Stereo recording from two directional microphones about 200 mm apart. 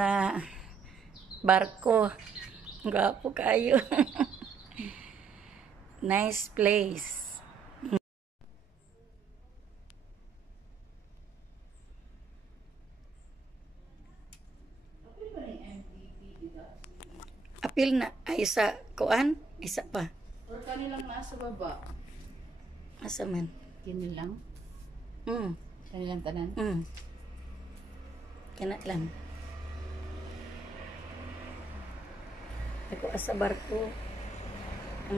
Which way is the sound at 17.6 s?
Centre (ahead or behind).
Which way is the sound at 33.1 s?
10° left (ahead or behind).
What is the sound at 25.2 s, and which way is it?
Speech, 5° right (ahead or behind).